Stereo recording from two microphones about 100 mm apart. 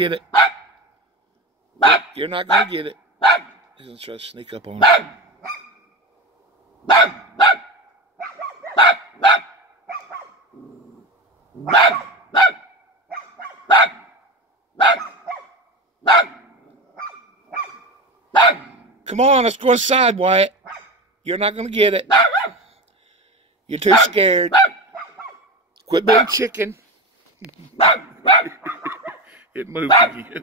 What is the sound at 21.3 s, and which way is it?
A man's voice, 75° right (ahead or behind).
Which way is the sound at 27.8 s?
75° left (ahead or behind).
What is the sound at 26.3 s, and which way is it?
Speech, 30° right (ahead or behind).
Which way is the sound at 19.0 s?
90° right.